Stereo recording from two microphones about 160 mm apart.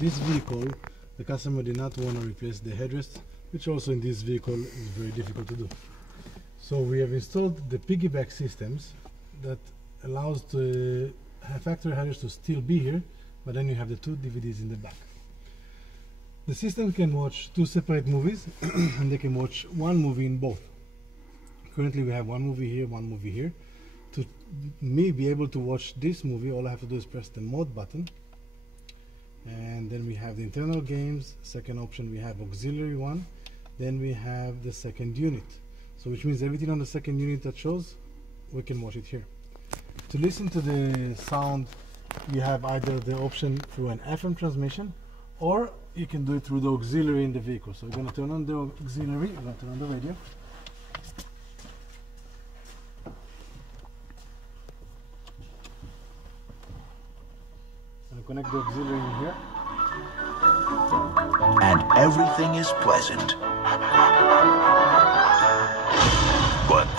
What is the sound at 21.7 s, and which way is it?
Speech, 65° right (ahead or behind).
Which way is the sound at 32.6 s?
50° right (ahead or behind).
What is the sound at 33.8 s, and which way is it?
Speech, 60° right (ahead or behind).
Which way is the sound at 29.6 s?
35° right (ahead or behind).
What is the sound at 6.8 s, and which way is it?
Speech, 15° right (ahead or behind).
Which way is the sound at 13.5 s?
30° right (ahead or behind).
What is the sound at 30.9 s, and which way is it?
Speech, 60° right (ahead or behind).